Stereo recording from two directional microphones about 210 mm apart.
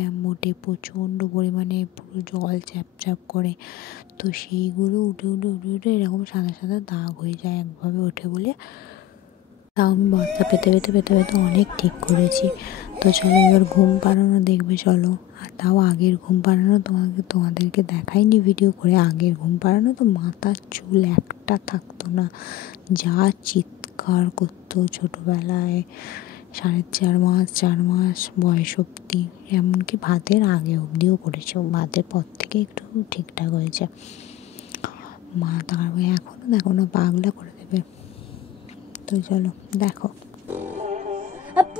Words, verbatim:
মোটে প্রচণ্ড পরিমাণে পুরো জল চ্যাপ চ্যাপ করে, তো সেইগুলো উঠে উঠে উঠে উঠে এরকম সাদা সাদা দাগ হয়ে যায় একভাবে ওঠে বলে। তাও আমি বস্তা পেতে পেতে পেতে পেতে অনেক ঠিক করেছি। তো চলো এবার ঘুম পাড়ানো দেখবে চলো। আর তাও আগের ঘুম পাড়ানো তোমাকে তোমাদেরকে দেখাইনি ভিডিও করে। আগের ঘুম পাড়ানো তো মাথার চুল একটা থাকতো না, যা চিৎকার করতো ছোটোবেলায়, সাড়ে চার মাস চার মাস বয়স অবধি, এমনকি ভাতের আগে অবধিও করেছে। ভাতের পর থেকে একটু ঠিকঠাক হয়েছে। মা তার এখনও দেখো না পাগলা করে দেবে। তো চলো দেখো।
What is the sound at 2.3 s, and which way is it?
Speech, 45° left (ahead or behind).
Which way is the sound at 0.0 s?
45° left (ahead or behind).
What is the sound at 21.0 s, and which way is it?
Speech, 45° left (ahead or behind).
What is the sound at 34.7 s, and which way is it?
Whispering, 40° left (ahead or behind).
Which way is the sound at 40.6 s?
35° right (ahead or behind).